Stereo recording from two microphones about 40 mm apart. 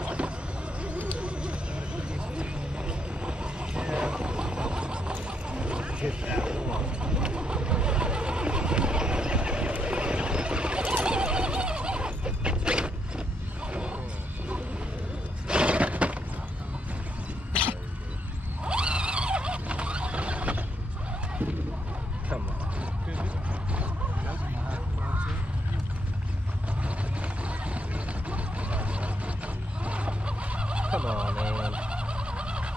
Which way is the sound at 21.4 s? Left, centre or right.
Right.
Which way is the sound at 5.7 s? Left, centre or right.
Right.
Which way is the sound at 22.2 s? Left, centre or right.
Right.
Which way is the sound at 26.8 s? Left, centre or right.
Right.